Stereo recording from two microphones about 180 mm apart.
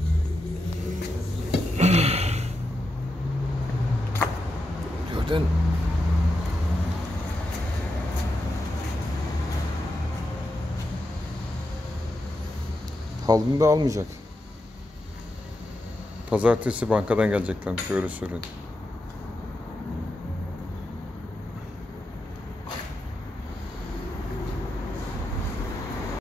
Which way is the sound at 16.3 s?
5° right (ahead or behind).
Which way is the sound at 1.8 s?
35° right (ahead or behind).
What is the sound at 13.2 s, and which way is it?
Speech, 20° right (ahead or behind).